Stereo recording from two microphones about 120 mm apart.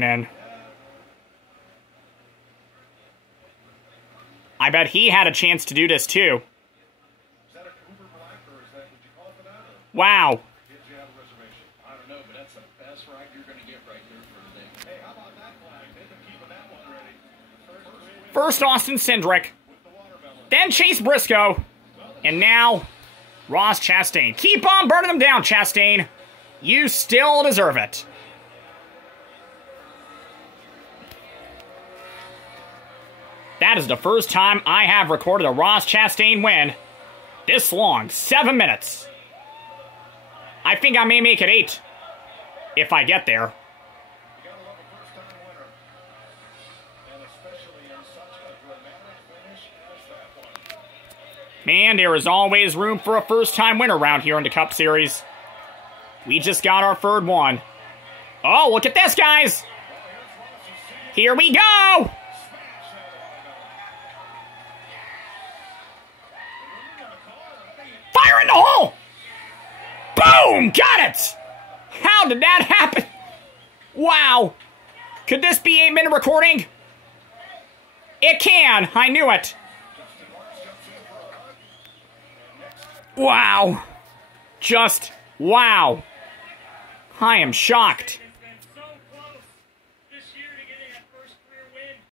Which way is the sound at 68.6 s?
20° right (ahead or behind).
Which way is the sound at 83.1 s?
15° right (ahead or behind).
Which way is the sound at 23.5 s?
25° right (ahead or behind).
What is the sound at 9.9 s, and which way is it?
Speech, 5° right (ahead or behind).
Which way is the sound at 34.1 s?
15° right (ahead or behind).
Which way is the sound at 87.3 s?
15° right (ahead or behind).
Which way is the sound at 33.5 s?
15° right (ahead or behind).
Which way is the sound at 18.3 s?
20° right (ahead or behind).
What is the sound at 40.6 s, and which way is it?
Speech, 10° right (ahead or behind).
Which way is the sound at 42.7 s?
15° right (ahead or behind).